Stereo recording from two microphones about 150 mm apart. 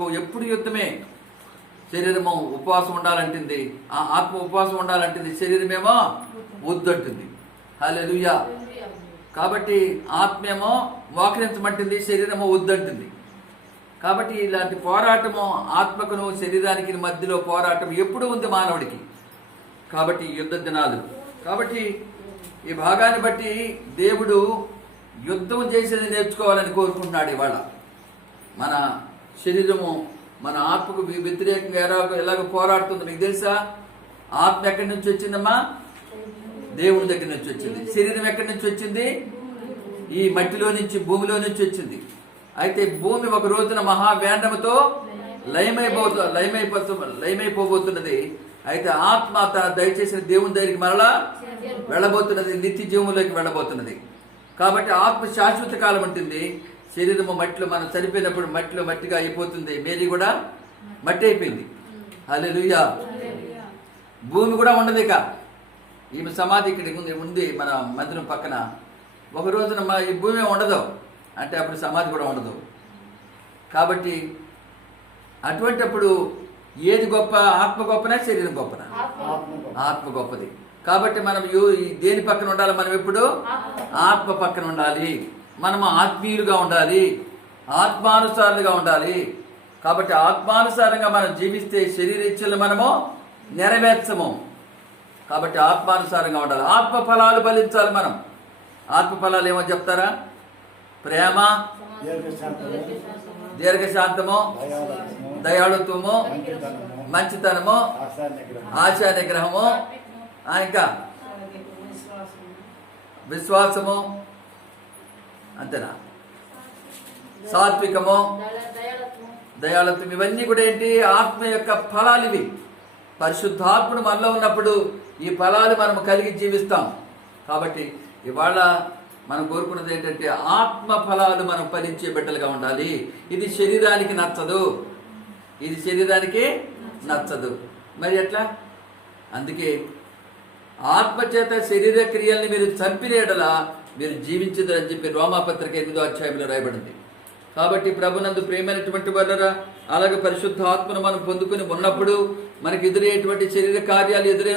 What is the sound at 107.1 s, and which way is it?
A man's voice, 20° left (ahead or behind).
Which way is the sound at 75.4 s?
20° left (ahead or behind).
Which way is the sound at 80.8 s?
25° left (ahead or behind).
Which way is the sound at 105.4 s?
20° left (ahead or behind).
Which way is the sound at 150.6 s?
35° left (ahead or behind).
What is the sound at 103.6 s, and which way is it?
A man's voice, 20° left (ahead or behind).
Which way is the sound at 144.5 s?
35° left (ahead or behind).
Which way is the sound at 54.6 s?
15° left (ahead or behind).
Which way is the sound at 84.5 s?
15° left (ahead or behind).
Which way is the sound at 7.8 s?
10° left (ahead or behind).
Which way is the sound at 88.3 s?
20° left (ahead or behind).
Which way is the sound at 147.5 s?
30° left (ahead or behind).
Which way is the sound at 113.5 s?
15° left (ahead or behind).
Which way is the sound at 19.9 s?
10° left (ahead or behind).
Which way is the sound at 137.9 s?
30° left (ahead or behind).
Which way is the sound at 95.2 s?
15° left (ahead or behind).